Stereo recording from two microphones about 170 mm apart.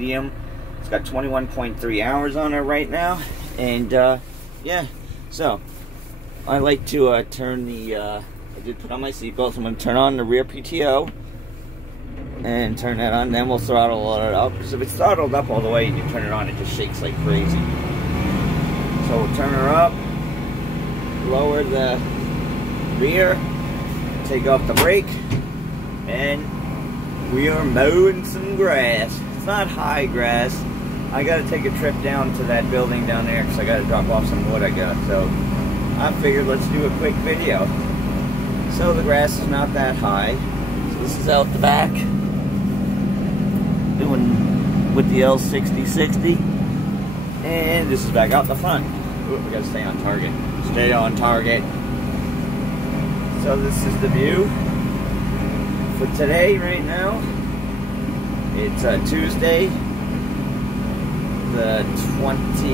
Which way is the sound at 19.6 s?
15° right (ahead or behind).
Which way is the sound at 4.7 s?
30° right (ahead or behind).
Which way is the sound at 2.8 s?
15° right (ahead or behind).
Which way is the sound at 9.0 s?
40° right (ahead or behind).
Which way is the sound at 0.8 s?
5° right (ahead or behind).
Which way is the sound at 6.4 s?
40° right (ahead or behind).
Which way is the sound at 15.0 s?
5° right (ahead or behind).